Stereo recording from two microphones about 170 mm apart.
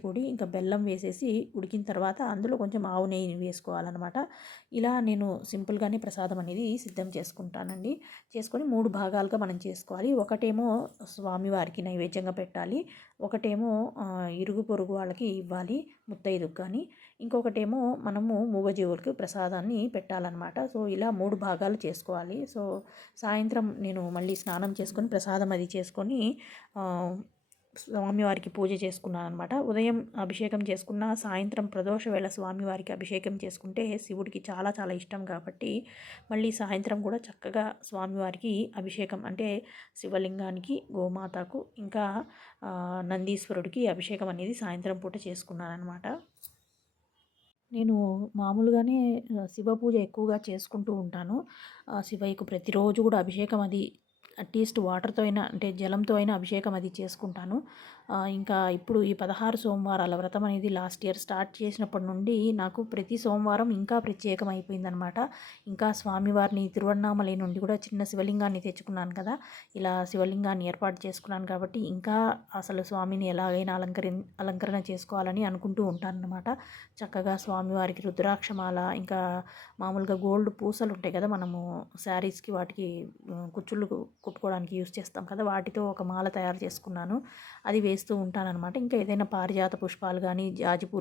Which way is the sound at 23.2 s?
20° left (ahead or behind).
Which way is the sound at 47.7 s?
30° left (ahead or behind).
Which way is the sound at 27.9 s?
15° left (ahead or behind).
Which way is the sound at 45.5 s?
5° left (ahead or behind).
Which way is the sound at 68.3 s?
20° left (ahead or behind).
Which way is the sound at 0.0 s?
30° left (ahead or behind).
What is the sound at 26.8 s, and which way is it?
A woman's voice, centre (ahead or behind).